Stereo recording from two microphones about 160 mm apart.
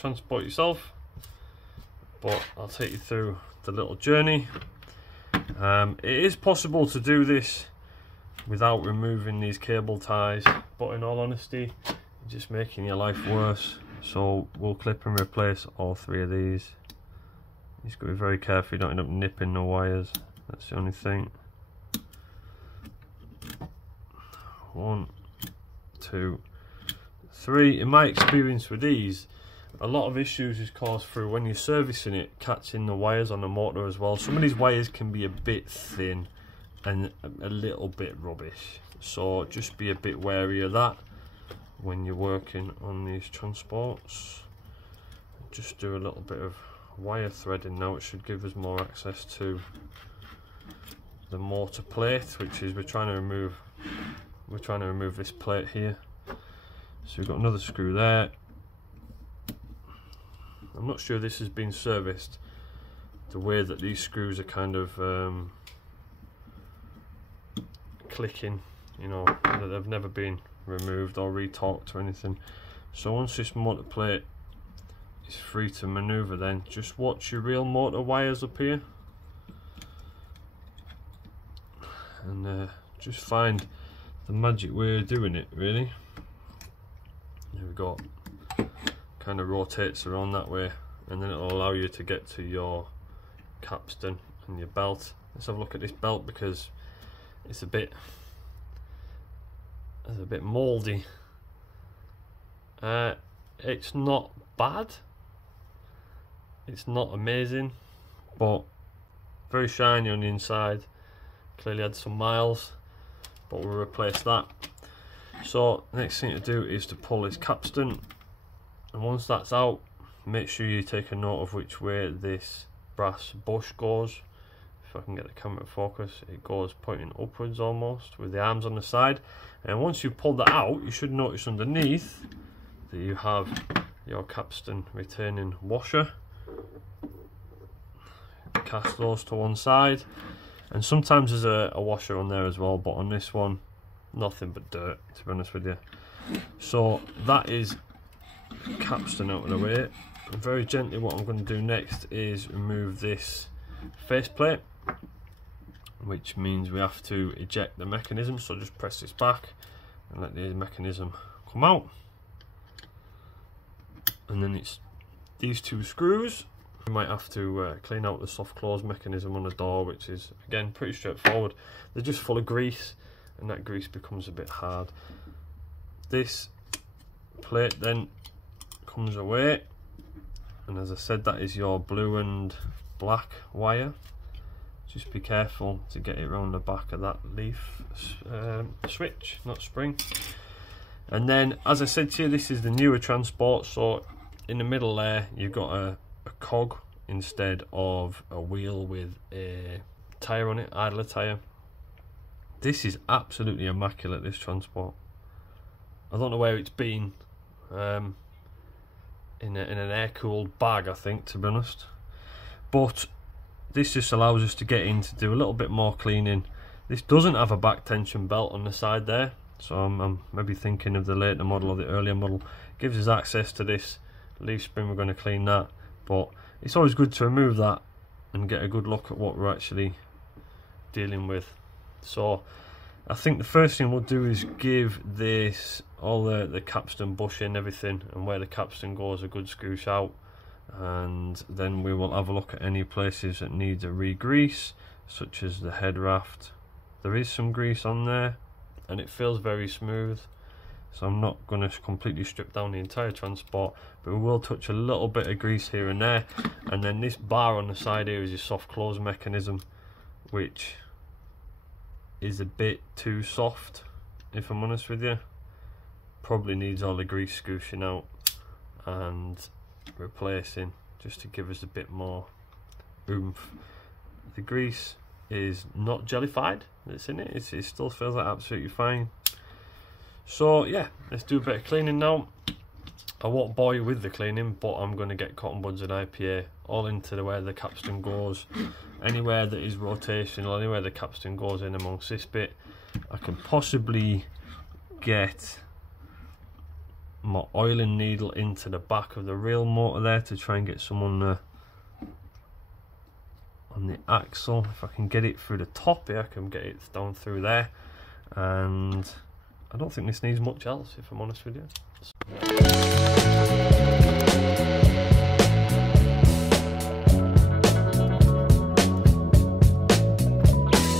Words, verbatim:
transport yourself, but I'll take you through the little journey. Um, it is possible to do this without removing these cable ties, but in all honesty, you're just making your life worse. So we'll clip and replace all three of these. You just got to be very careful you don't end up nipping the wires. That's the only thing. One, two, three. In my experience with these, a lot of issues is caused through when you're servicing it, catching the wires on the motor as well. Some of these wires can be a bit thin and a little bit rubbish, so just be a bit wary of that when you're working on these transports. Just do a little bit of wire threading now. It should give us more access to the motor plate, which is we're trying to remove we're trying to remove this plate here. So we've got another screw there. I'm not sure this has been serviced, the way that these screws are kind of um, clicking, you know, they've never been removed or retorqued or anything. So once this motor plate is free to maneuver, then just watch your real motor wires up here, and uh, just find the magic way of doing it, really. There we go. Kind of rotates around that way, and then it'll allow you to get to your capstan and your belt. Let's have a look at this belt, because it's a bit it's a bit mouldy. Uh, it's not bad, it's not amazing, but very shiny on the inside. Clearly had some miles, but we'll replace that. So next thing to do is to pull this capstan, and once that's out, make sure you take a note of which way this brass bush goes. If I can get the camera to focus, it goes pointing upwards almost, with the arms on the side. And once you've pulled that out, you should notice underneath that you have your capstan retaining washer. Cast those to one side, and sometimes there's a, a washer on there as well, but on this one, nothing but dirt, to be honest with you. So that is capstan out of the way. And very gently, what I'm going to do next is remove this faceplate, which means we have to eject the mechanism. So just press this back and let the mechanism come out. And then it's these two screws. You might have to uh, clean out the soft close mechanism on the door, which is again pretty straightforward. They're just full of grease, and that grease becomes a bit hard. This plate then comes away, and as I said, that is your blue and black wire. Just be careful to get it around the back of that leaf um, switch, not spring. And then, as I said to you, this is the newer transport, so in the middle there you've got a, a cog instead of a wheel with a tyre on it, idler tyre. This is absolutely immaculate, this transport. I don't know where it's been, um, in, a, in an air-cooled bag I think, to be honest. But this just allows us to get in to do a little bit more cleaning. This doesn't have a back tension belt on the side there, so I'm, I'm maybe thinking of the later model or the earlier model. Gives us access to this leaf spring, we're going to clean that, but it's always good to remove that and get a good look at what we're actually dealing with. So I think the first thing we'll do is give this all the, the capstan bushing, everything, and where the capstan goes a good scoosh out, and then we will have a look at any places that need a re-grease, such as the head raft. There is some grease on there and it feels very smooth, so I'm not going to completely strip down the entire transport, but we will touch a little bit of grease here and there. And then this bar on the side here is your soft close mechanism, which is a bit too soft, if I'm honest with you. Probably needs all the grease scooshing out and replacing, just to give us a bit more oomph. The grease is not jellified that's in it, it's, it still feels like absolutely fine. So yeah, let's do a bit of cleaning now. I won't bore you with the cleaning, but I'm going to get cotton buds and I P A all into the where the capstan goes, anywhere that is rotational, anywhere the capstan goes in amongst this bit. I can possibly get my oiling needle into the back of the real motor there to try and get some on the, on the axle. If I can get it through the top here, I can get it down through there, and I don't think this needs much else, if I'm honest with you.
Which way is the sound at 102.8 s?
Centre (ahead or behind).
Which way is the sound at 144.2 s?
10° left (ahead or behind).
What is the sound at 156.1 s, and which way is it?
Speech, 35° left (ahead or behind).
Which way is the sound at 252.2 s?
10° left (ahead or behind).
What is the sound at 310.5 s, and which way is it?
Scissors, 5° left (ahead or behind).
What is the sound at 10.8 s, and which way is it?
Speech, 10° right (ahead or behind).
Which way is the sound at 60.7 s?
20° left (ahead or behind).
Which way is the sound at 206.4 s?
5° left (ahead or behind).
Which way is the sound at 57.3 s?
30° left (ahead or behind).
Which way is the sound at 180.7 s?
20° left (ahead or behind).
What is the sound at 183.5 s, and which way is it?
Speech, 30° left (ahead or behind).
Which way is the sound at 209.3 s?
5° left (ahead or behind).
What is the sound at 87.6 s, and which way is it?
Speech, 30° left (ahead or behind).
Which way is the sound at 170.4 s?
5° left (ahead or behind).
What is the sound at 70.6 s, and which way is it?
Speech, 10° left (ahead or behind).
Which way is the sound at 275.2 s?
15° left (ahead or behind).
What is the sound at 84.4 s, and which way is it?
Speech, 40° left (ahead or behind).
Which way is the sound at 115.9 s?
20° left (ahead or behind).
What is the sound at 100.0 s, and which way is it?
Speech, centre (ahead or behind).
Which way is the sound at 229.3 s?
25° left (ahead or behind).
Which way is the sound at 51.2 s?
20° left (ahead or behind).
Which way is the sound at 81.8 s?
30° left (ahead or behind).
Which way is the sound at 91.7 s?
15° left (ahead or behind).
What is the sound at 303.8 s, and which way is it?
Speech, 20° left (ahead or behind).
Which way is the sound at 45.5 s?
25° left (ahead or behind).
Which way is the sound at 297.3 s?
25° left (ahead or behind).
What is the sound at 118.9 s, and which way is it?
Speech, 15° left (ahead or behind).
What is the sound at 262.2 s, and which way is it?
Speech, 15° left (ahead or behind).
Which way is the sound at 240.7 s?
20° left (ahead or behind).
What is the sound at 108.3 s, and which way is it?
Speech, 25° left (ahead or behind).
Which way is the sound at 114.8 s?
10° left (ahead or behind).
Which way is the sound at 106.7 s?
Centre (ahead or behind).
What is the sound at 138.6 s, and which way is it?
Speech, 10° left (ahead or behind).